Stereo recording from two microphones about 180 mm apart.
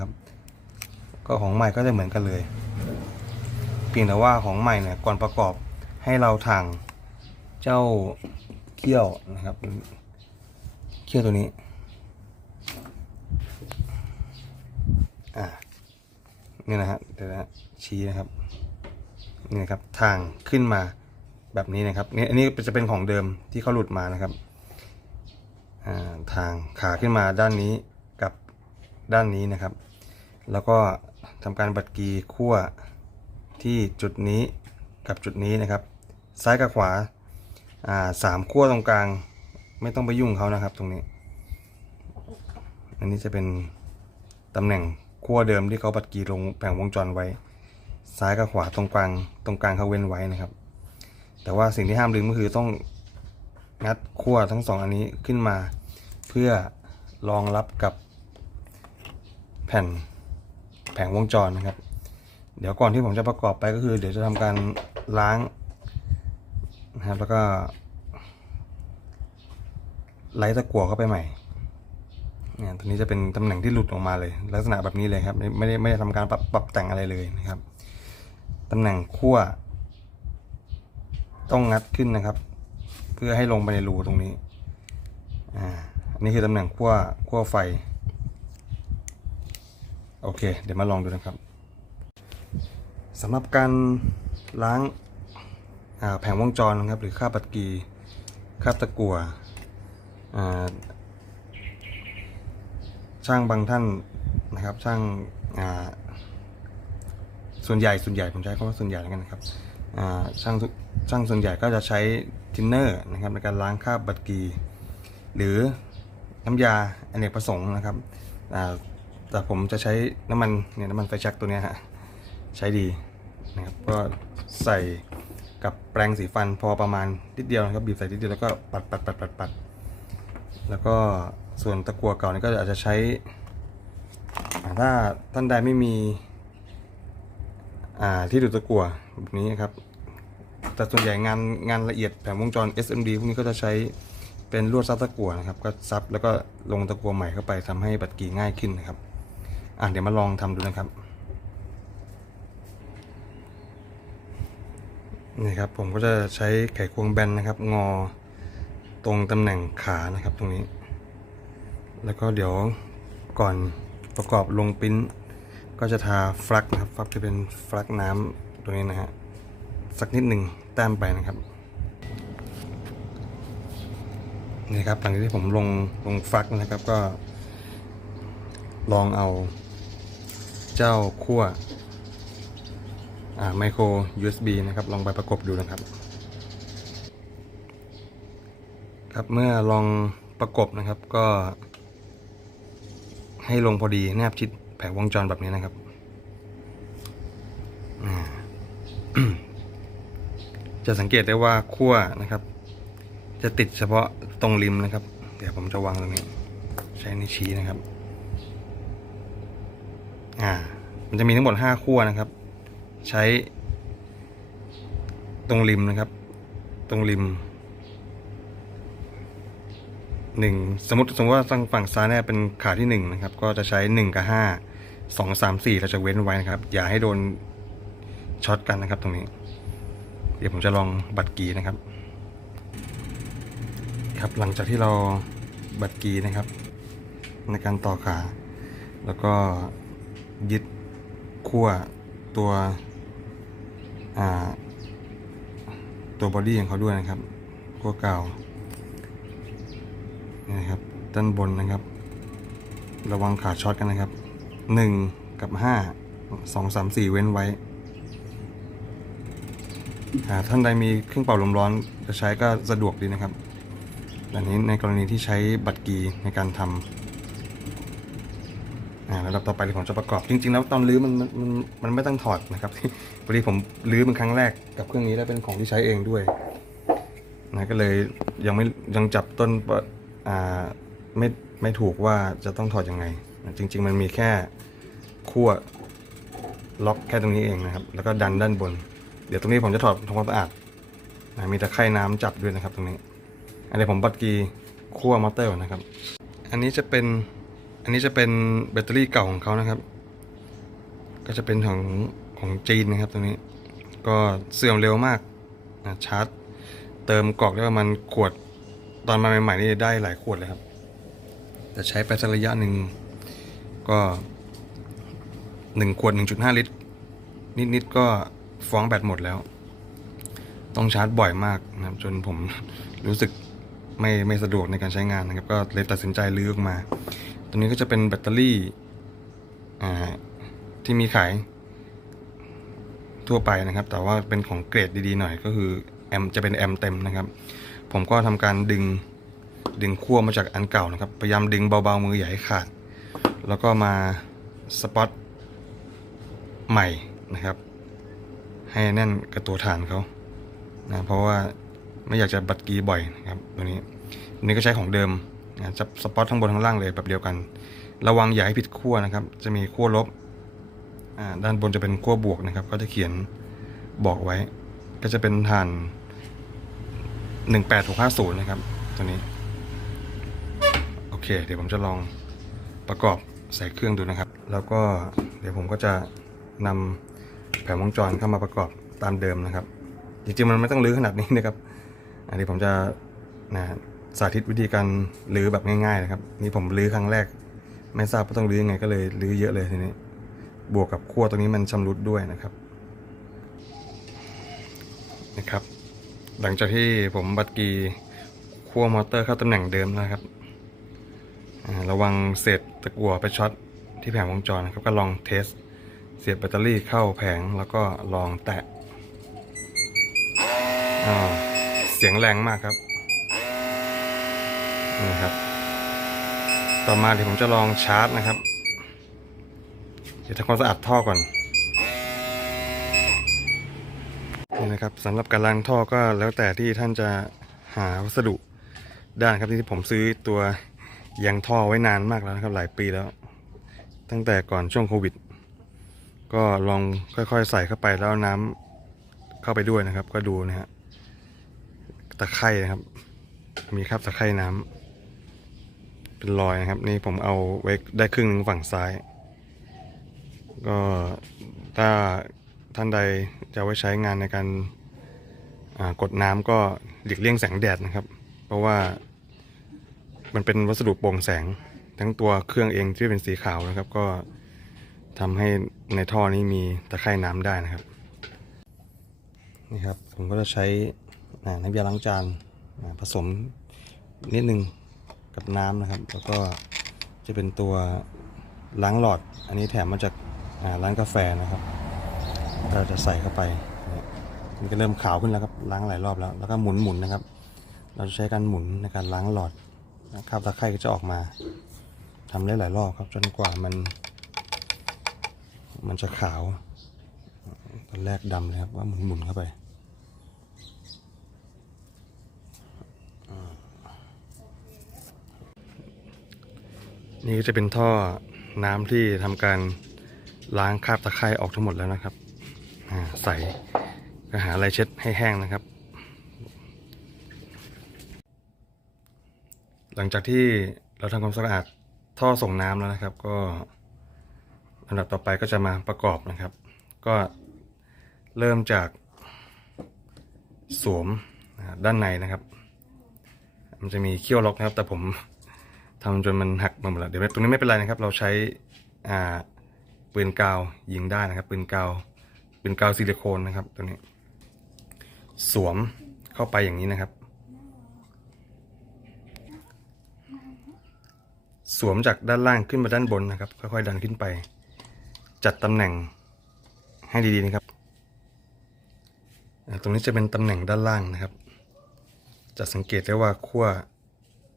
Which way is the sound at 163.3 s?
15° left (ahead or behind).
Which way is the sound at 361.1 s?
Centre (ahead or behind).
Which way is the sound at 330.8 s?
5° left (ahead or behind).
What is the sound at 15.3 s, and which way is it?
Speech, centre (ahead or behind).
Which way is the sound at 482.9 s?
35° left (ahead or behind).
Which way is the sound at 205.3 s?
10° left (ahead or behind).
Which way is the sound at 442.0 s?
10° left (ahead or behind).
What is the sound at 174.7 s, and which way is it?
Speech, centre (ahead or behind).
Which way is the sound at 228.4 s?
10° left (ahead or behind).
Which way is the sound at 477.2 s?
40° left (ahead or behind).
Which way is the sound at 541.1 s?
5° left (ahead or behind).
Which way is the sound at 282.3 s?
Centre (ahead or behind).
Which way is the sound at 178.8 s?
20° left (ahead or behind).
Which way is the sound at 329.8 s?
5° left (ahead or behind).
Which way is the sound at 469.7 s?
40° left (ahead or behind).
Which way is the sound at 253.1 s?
Centre (ahead or behind).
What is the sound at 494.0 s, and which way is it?
Clock, 10° left (ahead or behind).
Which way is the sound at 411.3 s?
15° left (ahead or behind).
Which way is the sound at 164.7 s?
5° left (ahead or behind).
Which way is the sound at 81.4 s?
5° right (ahead or behind).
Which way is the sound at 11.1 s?
Centre (ahead or behind).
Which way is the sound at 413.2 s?
10° left (ahead or behind).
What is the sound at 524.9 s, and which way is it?
Speech, 10° left (ahead or behind).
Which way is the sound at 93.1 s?
Centre (ahead or behind).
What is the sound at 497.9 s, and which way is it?
Speech, 35° left (ahead or behind).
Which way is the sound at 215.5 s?
Centre (ahead or behind).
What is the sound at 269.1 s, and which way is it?
Speech, 5° right (ahead or behind).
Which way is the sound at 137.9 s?
5° left (ahead or behind).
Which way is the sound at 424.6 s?
5° left (ahead or behind).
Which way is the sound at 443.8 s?
5° left (ahead or behind).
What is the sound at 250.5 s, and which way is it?
A man's voice, centre (ahead or behind).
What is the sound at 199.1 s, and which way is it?
Throat clearing, 5° left (ahead or behind).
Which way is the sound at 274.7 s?
30° right (ahead or behind).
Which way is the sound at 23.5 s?
5° right (ahead or behind).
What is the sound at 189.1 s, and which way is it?
Speech, centre (ahead or behind).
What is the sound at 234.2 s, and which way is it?
Speech, 5° right (ahead or behind).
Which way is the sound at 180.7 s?
5° left (ahead or behind).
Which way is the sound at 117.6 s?
Centre (ahead or behind).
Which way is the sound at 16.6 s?
Centre (ahead or behind).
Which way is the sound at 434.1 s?
10° left (ahead or behind).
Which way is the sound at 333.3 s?
5° left (ahead or behind).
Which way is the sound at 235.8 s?
5° right (ahead or behind).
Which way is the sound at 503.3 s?
20° left (ahead or behind).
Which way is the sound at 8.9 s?
15° left (ahead or behind).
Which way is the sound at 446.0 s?
Centre (ahead or behind).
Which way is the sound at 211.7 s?
5° left (ahead or behind).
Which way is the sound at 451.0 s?
15° right (ahead or behind).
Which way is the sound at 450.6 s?
Centre (ahead or behind).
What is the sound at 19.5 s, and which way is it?
Speech, 5° right (ahead or behind).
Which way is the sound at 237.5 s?
Centre (ahead or behind).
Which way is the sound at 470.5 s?
40° left (ahead or behind).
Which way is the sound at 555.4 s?
10° left (ahead or behind).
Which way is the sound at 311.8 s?
Centre (ahead or behind).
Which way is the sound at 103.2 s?
Centre (ahead or behind).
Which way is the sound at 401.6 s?
5° left (ahead or behind).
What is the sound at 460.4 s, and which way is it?
Speech, centre (ahead or behind).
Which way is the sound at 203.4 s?
10° left (ahead or behind).